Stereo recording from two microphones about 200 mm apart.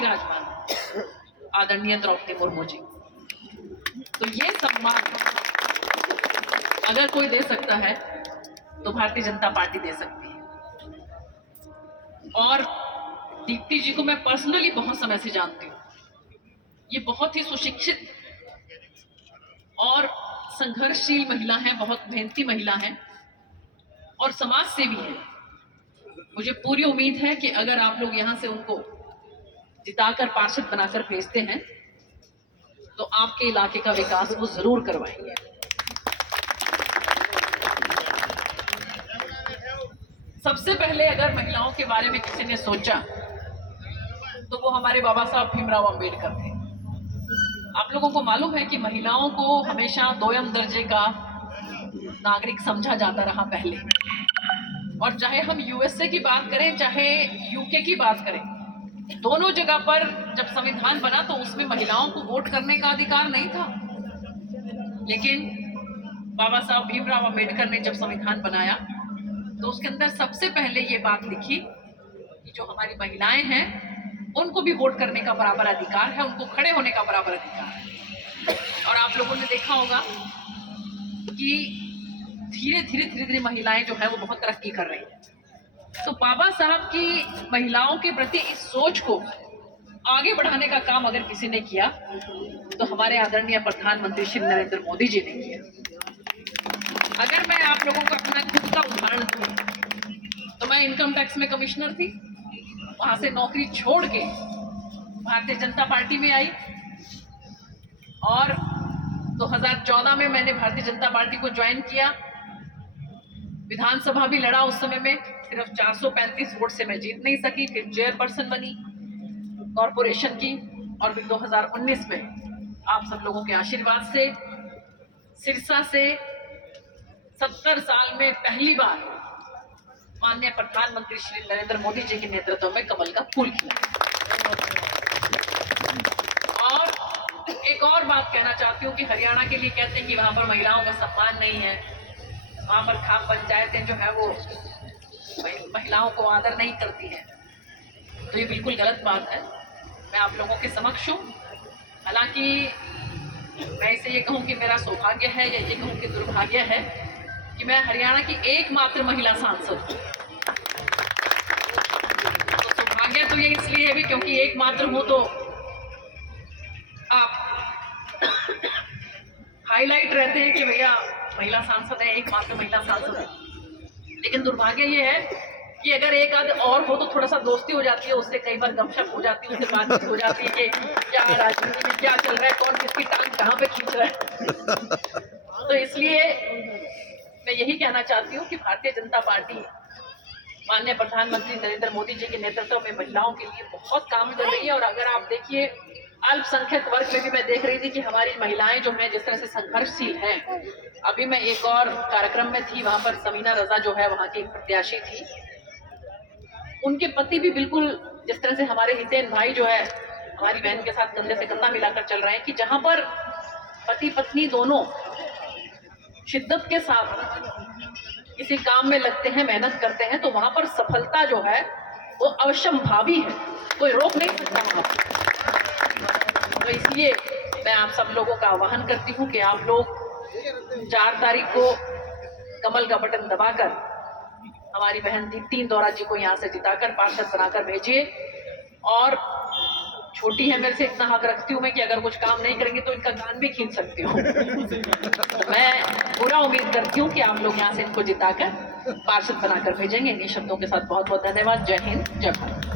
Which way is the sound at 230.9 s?
25° left (ahead or behind).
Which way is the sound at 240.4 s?
25° left (ahead or behind).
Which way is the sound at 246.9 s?
25° left (ahead or behind).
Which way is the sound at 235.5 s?
25° left (ahead or behind).